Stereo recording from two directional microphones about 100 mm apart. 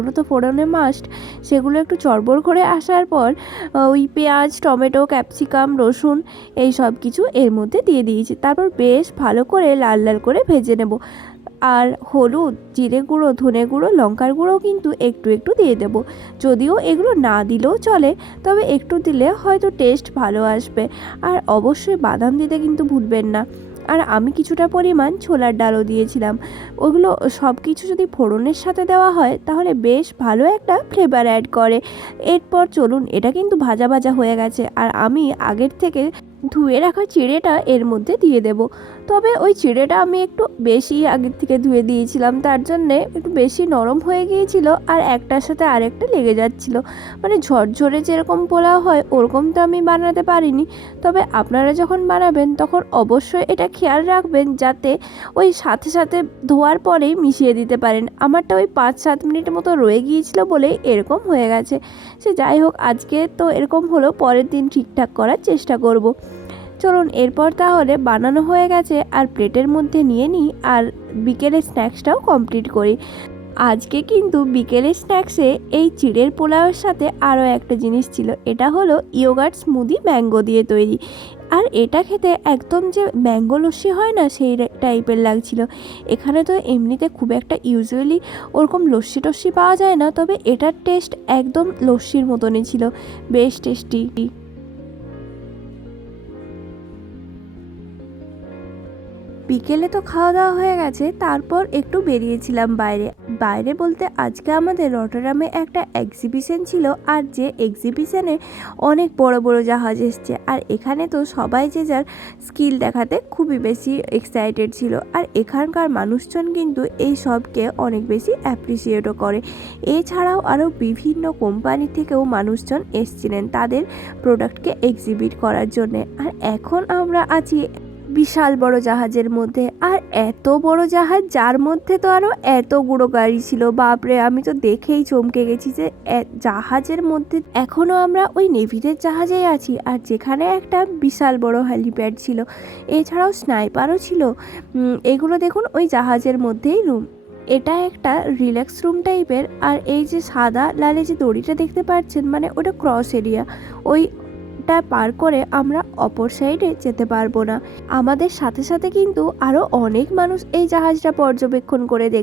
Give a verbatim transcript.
তো ফোড়নে মাস্ট, সেগুলো একটু চড়বড় করে আসার পর ওই পেঁয়াজ, টমেটো, ক্যাপসিকাম, রসুন এই সব কিছু এর মধ্যে দিয়ে দিয়েছি। তারপর বেশ ভালো করে লাল লাল করে ভেজে নেব। আর হলুদ, জিরে গুঁড়ো, ধনে গুঁড়ো, লঙ্কার গুঁড়ো কিন্তু একটু একটু দিয়ে দেব। যদিও এগুলো না দিলেও চলে, তবে একটু দিলে হয়তো টেস্ট ভালো আসবে। আর অবশ্যই বাদাম দিতে কিন্তু ভুলবেন না। আর আমি কিছুটা পরিমাণ ছোলার ডালও দিয়েছিলাম। ওগুলো সব কিছু যদি ফোড়নের সাথে দেওয়া হয় তাহলে বেশ ভালো একটা ফ্লেভার অ্যাড করে। এরপর চলুন, এটা কিন্তু ভাজা ভাজা হয়ে গেছে আর আমি আগের থেকে ধুয়ে রাখা চিড়েটা এর মধ্যে দিয়ে দেব। তবে ওই চিড়েটা আমি একটু বেশি আগের থেকে ধুয়ে দিয়েছিলাম, তার জন্যে একটু বেশি নরম হয়ে গিয়েছিল আর একটার সাথে আরেকটা লেগে যাচ্ছিল। মানে ঝরঝরে যেরকম পোলাও হয় ওরকম তো আমি বানাতে পারিনি। তবে আপনারা যখন বানাবেন তখন অবশ্যই এটা খেয়াল রাখবেন যাতে ওই সাথে সাথে ধোয়ার পরেই মিশিয়ে দিতে পারেন। আমারটা ওই পাঁচ সাত মিনিটের মতো রয়ে গিয়েছিল বলে এরকম হয়ে গেছে। সে যাই হোক, আজকে তো এরকম হলো, পরের দিন ঠিকঠাক করার চেষ্টা করব। চলুন, এরপর তাহলে বানানো হয়ে গেছে আর প্লেটের মধ্যে নিয়ে নিই আর বিকেলের স্ন্যাক্সটাও কমপ্লিট করি। আজকে কিন্তু বিকেলের স্ন্যাক্সে এই চিড়ের পোলাওয়ের সাথে আরও একটা জিনিস ছিল। এটা হলো ইয়োগার্ট স্মুদি ম্যাঙ্গো দিয়ে তৈরি। আর এটা খেতে একদম যে ম্যাঙ্গো লস্যি হয় না সেই টাইপের লাগছিল। এখানে তো এমনিতে খুব একটা ইউজুয়ালি ওরকম লস্যি টস্যি পাওয়া যায় না, তবে এটার টেস্ট একদম লস্যির মতনই ছিল, বেশ টেস্টি। বিকেলে তো খাওয়া দাওয়া হয়ে গেছে, তারপর একটু বেরিয়েছিলাম বাইরে। বাইরে বলতে আজকে আমাদের রটারডামে একটা এক্সিবিশন ছিল, আর যে এক্সিবিশনে অনেক বড় বড় জাহাজ এসছে। আর এখানে তো সবাই যে যার স্কিল দেখাতে খুবই বেশি এক্সাইটেড ছিল। আর এখানকার মানুষজন কিন্তু এই সবকে অনেক বেশি অ্যাপ্রিসিয়েটও করে। এছাড়াও আরও বিভিন্ন কোম্পানি থেকেও মানুষজন এসছিলেন তাদের প্রোডাক্টকে এক্সিবিট করার জন্যে। আর এখন আমরা আছি বিশাল বড় জাহাজের মধ্যে। আর এত বড় জাহাজ, যার মধ্যে তো আরও এতগুলো গাড়ি ছিল, বাপরে আমি তো দেখেই চমকে গেছি যে জাহাজের মধ্যে। এখনও আমরা ওই নেভিদের জাহাজেই আছি, আর যেখানে একটা বিশাল বড় হেলিপ্যাড ছিল, এছাড়াও স্নাইপারও ছিল। এগুলো দেখুন ওই জাহাজের মধ্যেই রুম। এটা একটা রিল্যাক্স রুম টাইপের। আর এই যে সাদা লালে যে দড়িটা দেখতে পাচ্ছেন, মানে ওটা ক্রস এরিয়া, ওই পার করে আমরা অপর সাইডে যেতে পারবো না। আমাদের সাথে সাথে কিন্তু আরো অনেক মানুষ এই জাহাজটা পর্যবেক্ষণ করে দেখ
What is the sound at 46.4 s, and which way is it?
Speech, 40° right (ahead or behind).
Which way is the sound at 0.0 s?
40° right (ahead or behind).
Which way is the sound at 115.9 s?
25° right (ahead or behind).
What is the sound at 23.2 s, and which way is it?
Speech, 45° right (ahead or behind).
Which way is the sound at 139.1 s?
35° right (ahead or behind).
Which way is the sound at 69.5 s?
45° right (ahead or behind).